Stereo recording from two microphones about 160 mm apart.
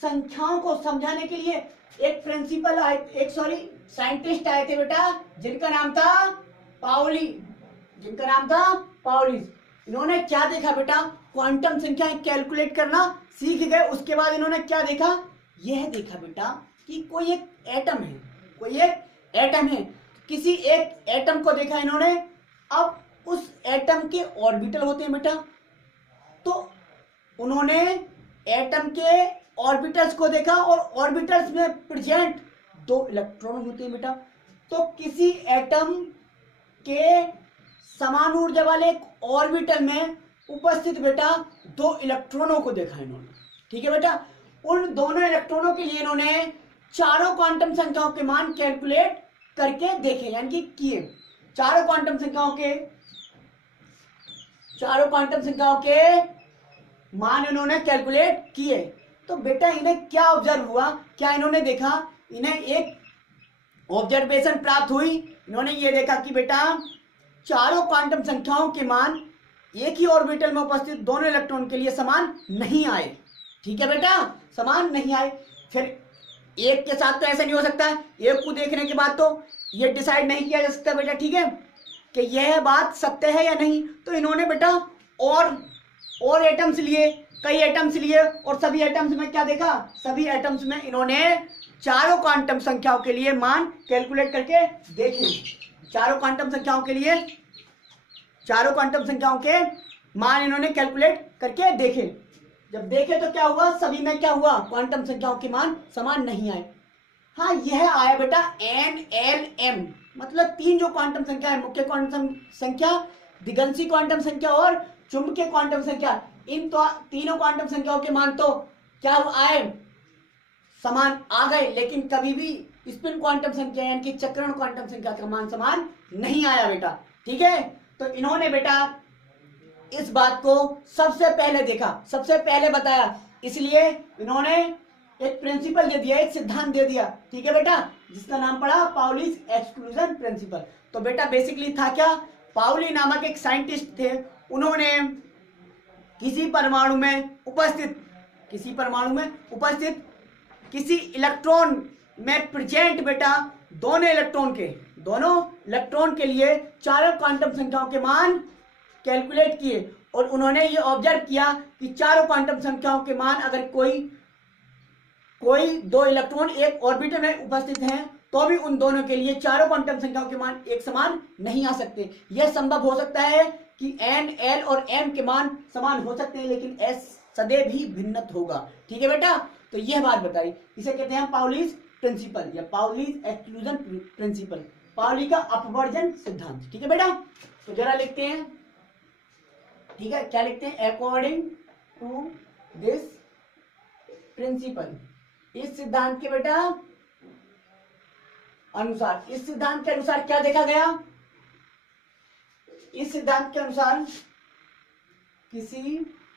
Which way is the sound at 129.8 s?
25° left (ahead or behind).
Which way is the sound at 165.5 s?
15° left (ahead or behind).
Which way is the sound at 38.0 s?
25° left (ahead or behind).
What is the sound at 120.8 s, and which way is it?
A woman's voice, 25° left (ahead or behind).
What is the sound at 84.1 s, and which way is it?
A woman's voice, 10° left (ahead or behind).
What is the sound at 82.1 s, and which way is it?
A woman's voice, 15° left (ahead or behind).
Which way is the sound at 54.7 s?
30° left (ahead or behind).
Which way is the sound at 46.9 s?
35° left (ahead or behind).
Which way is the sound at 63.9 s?
30° left (ahead or behind).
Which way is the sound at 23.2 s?
25° left (ahead or behind).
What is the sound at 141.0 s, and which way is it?
A woman's voice, 15° left (ahead or behind).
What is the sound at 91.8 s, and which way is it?
Speech, 5° left (ahead or behind).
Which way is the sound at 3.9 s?
30° left (ahead or behind).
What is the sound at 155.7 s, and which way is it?
A woman's voice, 10° left (ahead or behind).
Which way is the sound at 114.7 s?
30° left (ahead or behind).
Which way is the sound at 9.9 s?
25° left (ahead or behind).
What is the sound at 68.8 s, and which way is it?
A woman's voice, 20° left (ahead or behind).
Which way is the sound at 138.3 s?
30° left (ahead or behind).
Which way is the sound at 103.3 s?
25° left (ahead or behind).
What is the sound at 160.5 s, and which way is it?
Speech, 15° left (ahead or behind).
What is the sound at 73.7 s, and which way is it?
A woman's voice, 30° left (ahead or behind).